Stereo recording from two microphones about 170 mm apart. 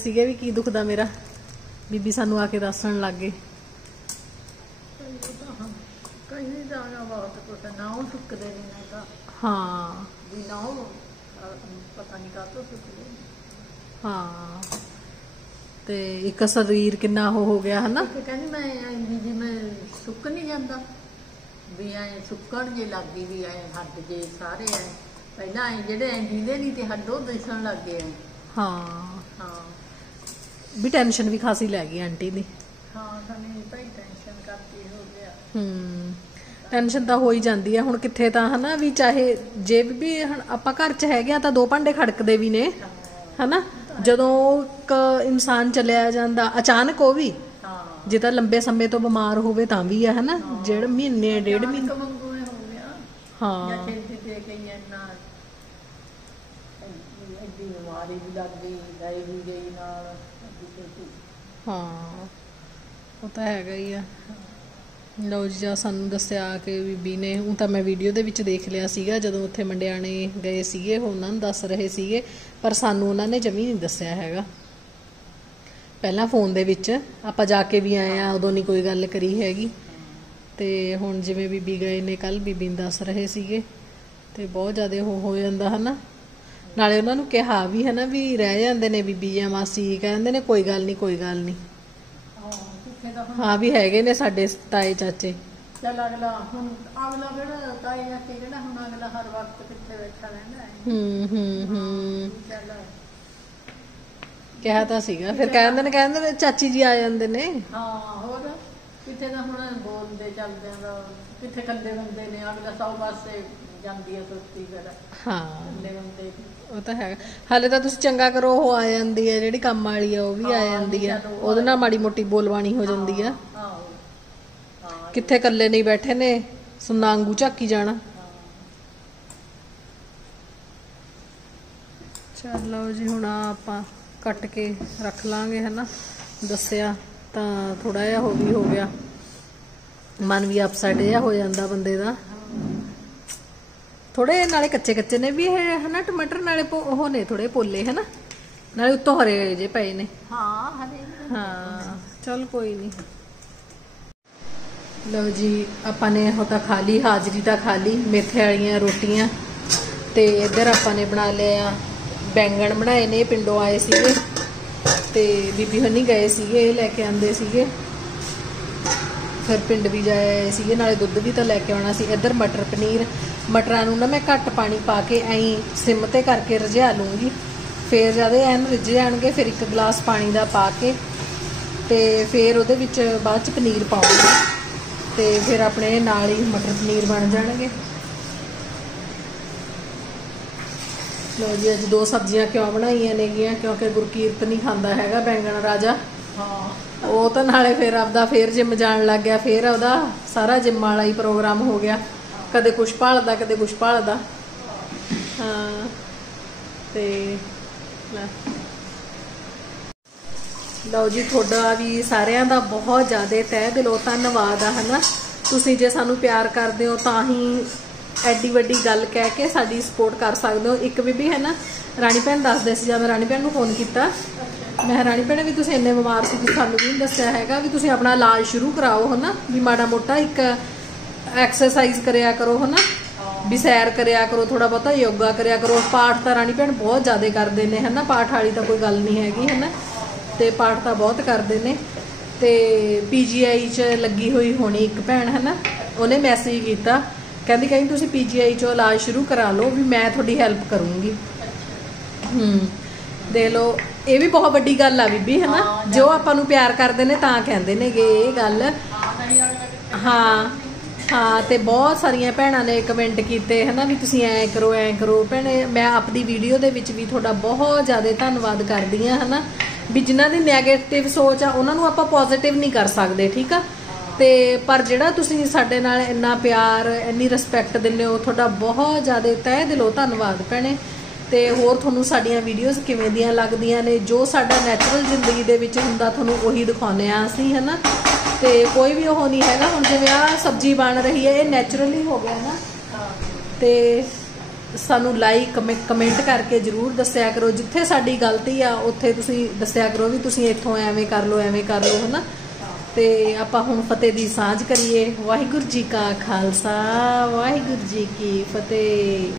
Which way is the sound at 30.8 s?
5° right (ahead or behind).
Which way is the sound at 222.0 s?
5° right (ahead or behind).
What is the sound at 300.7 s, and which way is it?
A woman's voice, centre (ahead or behind).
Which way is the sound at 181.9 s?
10° right (ahead or behind).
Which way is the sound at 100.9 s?
10° right (ahead or behind).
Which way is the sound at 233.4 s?
Centre (ahead or behind).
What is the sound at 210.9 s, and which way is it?
Speech, centre (ahead or behind).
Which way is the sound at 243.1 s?
5° left (ahead or behind).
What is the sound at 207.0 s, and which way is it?
A woman's voice, 10° right (ahead or behind).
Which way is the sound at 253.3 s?
5° right (ahead or behind).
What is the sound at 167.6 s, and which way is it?
A woman's voice, 10° right (ahead or behind).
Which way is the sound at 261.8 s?
Centre (ahead or behind).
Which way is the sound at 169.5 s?
5° right (ahead or behind).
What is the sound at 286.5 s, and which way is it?
A woman's voice, centre (ahead or behind).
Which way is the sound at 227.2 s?
Centre (ahead or behind).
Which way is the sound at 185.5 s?
5° right (ahead or behind).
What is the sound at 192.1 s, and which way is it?
A woman's voice, 5° right (ahead or behind).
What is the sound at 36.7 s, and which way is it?
A woman's voice, centre (ahead or behind).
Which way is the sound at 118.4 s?
10° right (ahead or behind).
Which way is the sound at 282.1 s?
Centre (ahead or behind).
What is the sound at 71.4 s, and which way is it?
A woman's voice, centre (ahead or behind).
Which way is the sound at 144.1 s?
10° left (ahead or behind).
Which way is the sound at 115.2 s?
5° right (ahead or behind).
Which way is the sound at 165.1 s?
Centre (ahead or behind).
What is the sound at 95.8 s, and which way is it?
A woman's voice, 20° right (ahead or behind).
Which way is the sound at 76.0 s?
5° right (ahead or behind).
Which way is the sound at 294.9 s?
5° right (ahead or behind).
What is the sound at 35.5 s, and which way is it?
A woman's voice, centre (ahead or behind).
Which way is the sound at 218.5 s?
10° right (ahead or behind).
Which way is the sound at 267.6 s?
Centre (ahead or behind).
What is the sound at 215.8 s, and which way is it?
A woman's voice, 5° right (ahead or behind).